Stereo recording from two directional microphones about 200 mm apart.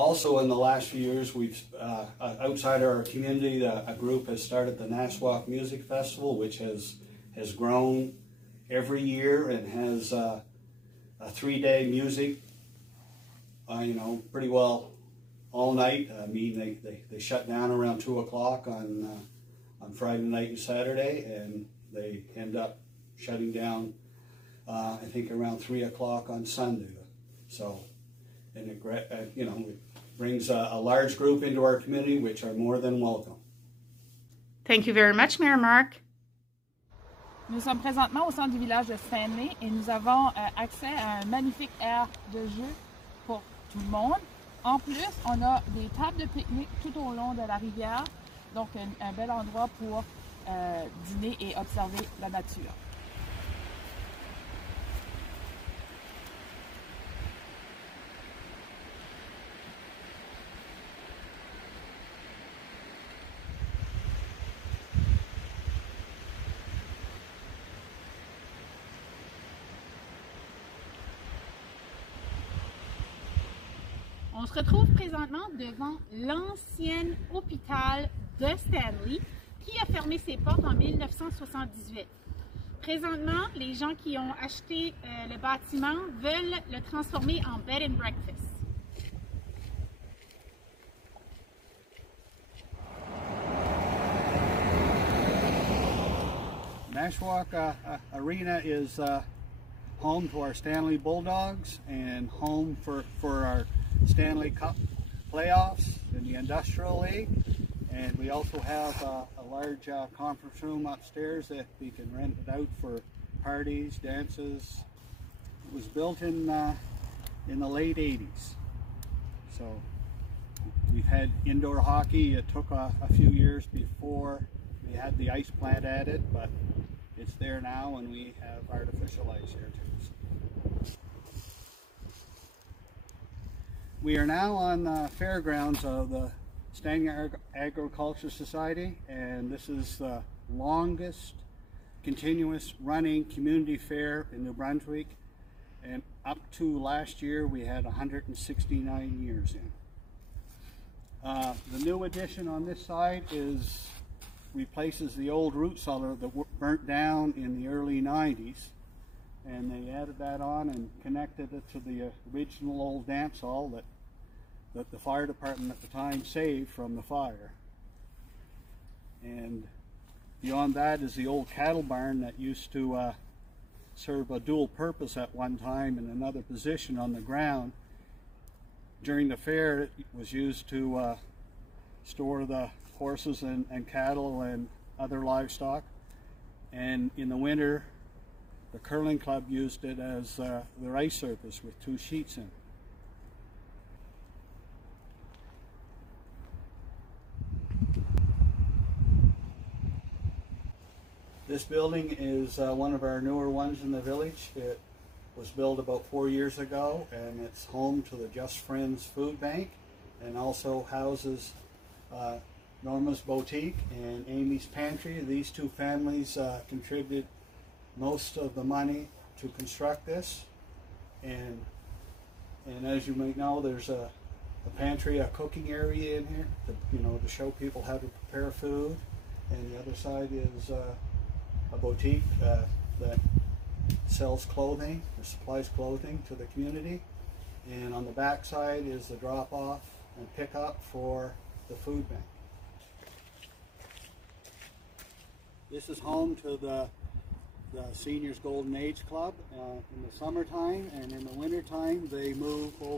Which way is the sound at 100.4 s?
10° right (ahead or behind).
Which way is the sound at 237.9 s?
15° right (ahead or behind).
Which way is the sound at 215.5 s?
15° right (ahead or behind).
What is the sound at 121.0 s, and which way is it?
Speech, 15° right (ahead or behind).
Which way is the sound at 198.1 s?
Centre (ahead or behind).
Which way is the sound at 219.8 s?
15° right (ahead or behind).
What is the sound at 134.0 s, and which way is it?
Speech, centre (ahead or behind).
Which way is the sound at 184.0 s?
5° right (ahead or behind).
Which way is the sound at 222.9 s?
10° right (ahead or behind).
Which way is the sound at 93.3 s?
50° right (ahead or behind).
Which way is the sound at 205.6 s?
10° right (ahead or behind).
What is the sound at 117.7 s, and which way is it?
Speech, 15° right (ahead or behind).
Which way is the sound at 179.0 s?
5° right (ahead or behind).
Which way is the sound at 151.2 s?
Centre (ahead or behind).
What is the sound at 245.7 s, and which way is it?
Speech, 10° right (ahead or behind).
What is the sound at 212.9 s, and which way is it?
Speech, 10° right (ahead or behind).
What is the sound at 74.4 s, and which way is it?
Speech, 5° left (ahead or behind).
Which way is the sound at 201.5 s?
10° right (ahead or behind).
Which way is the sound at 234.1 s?
15° right (ahead or behind).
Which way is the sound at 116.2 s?
10° right (ahead or behind).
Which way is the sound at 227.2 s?
15° right (ahead or behind).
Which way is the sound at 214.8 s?
Centre (ahead or behind).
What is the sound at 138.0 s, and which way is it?
Speech, centre (ahead or behind).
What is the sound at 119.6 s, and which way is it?
Speech, 10° right (ahead or behind).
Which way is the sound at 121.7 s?
10° right (ahead or behind).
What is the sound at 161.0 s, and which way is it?
Speech, 5° right (ahead or behind).